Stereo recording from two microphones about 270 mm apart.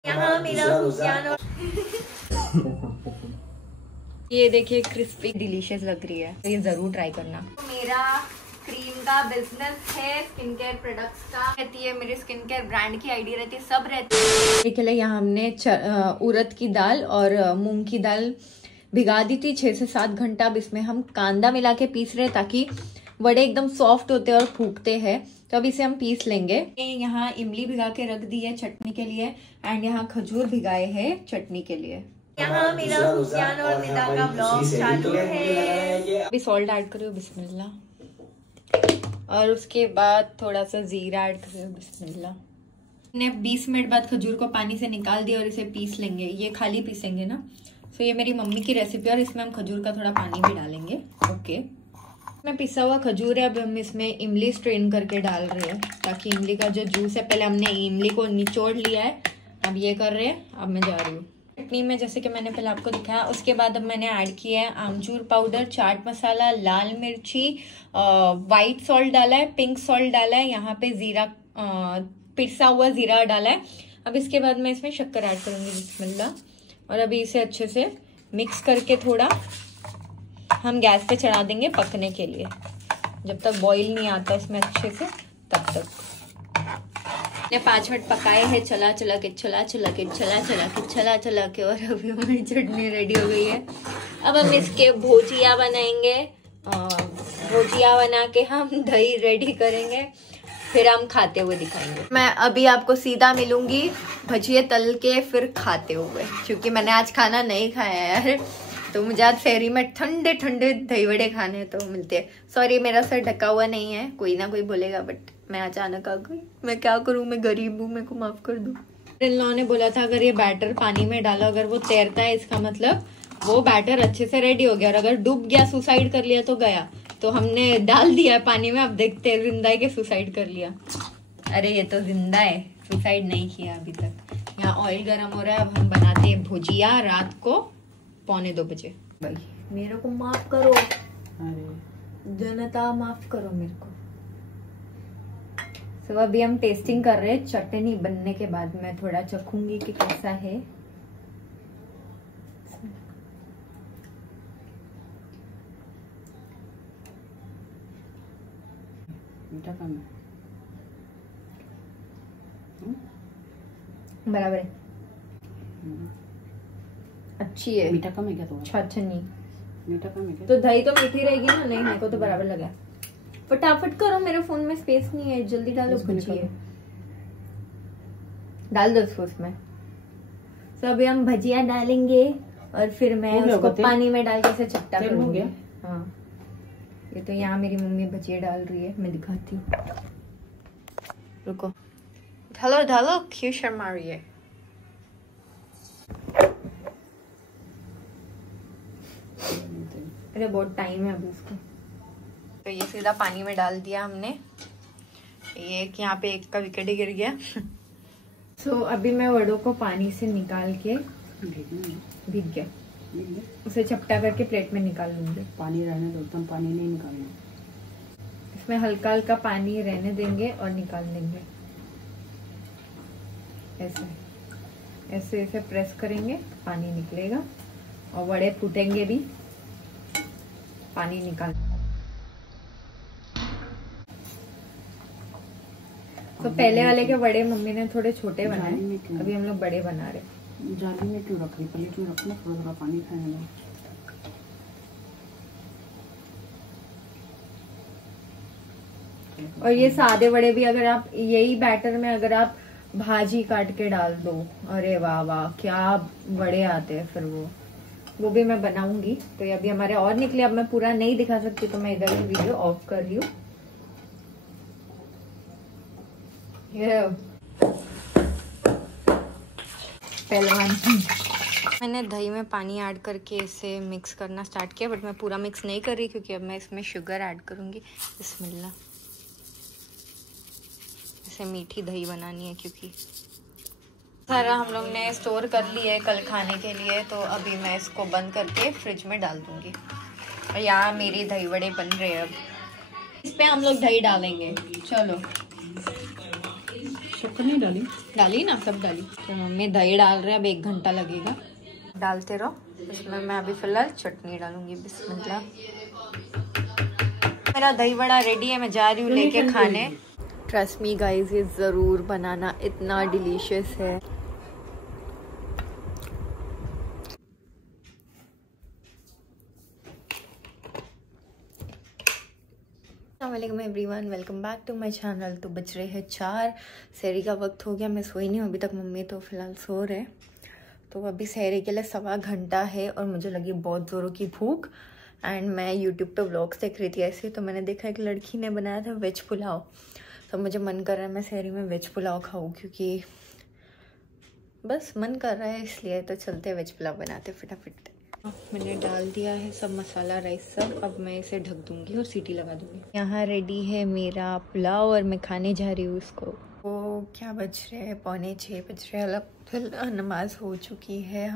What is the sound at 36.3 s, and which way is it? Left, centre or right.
A woman's voice, right.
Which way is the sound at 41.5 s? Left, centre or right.
Centre.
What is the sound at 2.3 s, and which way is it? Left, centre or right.
Cough, centre.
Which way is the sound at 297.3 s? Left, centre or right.
Right.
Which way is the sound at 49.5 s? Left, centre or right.
Left.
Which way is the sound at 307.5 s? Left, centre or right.
Centre.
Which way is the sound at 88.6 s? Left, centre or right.
Centre.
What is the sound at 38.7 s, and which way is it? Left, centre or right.
Computer keyboard, centre.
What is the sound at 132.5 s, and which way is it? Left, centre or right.
A woman's voice, centre.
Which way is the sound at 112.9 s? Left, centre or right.
Centre.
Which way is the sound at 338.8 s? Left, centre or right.
Centre.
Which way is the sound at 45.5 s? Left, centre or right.
Centre.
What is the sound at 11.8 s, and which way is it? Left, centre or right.
A woman's voice, centre.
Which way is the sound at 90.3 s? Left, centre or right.
Centre.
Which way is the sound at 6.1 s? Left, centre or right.
Right.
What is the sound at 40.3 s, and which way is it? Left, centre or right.
A woman's voice, right.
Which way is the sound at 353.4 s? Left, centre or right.
Left.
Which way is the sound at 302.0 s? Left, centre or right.
Centre.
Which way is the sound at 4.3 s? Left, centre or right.
Centre.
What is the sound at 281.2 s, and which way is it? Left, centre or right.
A woman's voice, centre.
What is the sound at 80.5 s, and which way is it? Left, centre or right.
A woman's voice, centre.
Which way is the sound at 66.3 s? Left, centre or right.
Right.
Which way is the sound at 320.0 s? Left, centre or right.
Left.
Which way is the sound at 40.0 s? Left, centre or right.
Centre.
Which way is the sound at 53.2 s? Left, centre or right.
Centre.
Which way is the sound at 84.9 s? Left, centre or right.
Centre.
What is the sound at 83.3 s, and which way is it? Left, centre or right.
Speech, right.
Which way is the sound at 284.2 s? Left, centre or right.
Centre.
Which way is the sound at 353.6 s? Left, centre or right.
Centre.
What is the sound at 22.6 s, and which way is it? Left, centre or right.
A woman's voice, centre.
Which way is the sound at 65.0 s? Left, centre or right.
Right.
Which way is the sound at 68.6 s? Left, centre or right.
Centre.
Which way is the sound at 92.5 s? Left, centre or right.
Centre.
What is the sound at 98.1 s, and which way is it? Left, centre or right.
Speech, centre.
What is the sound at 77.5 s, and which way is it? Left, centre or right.
Speech, right.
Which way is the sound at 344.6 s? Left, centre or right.
Centre.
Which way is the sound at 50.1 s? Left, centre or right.
Centre.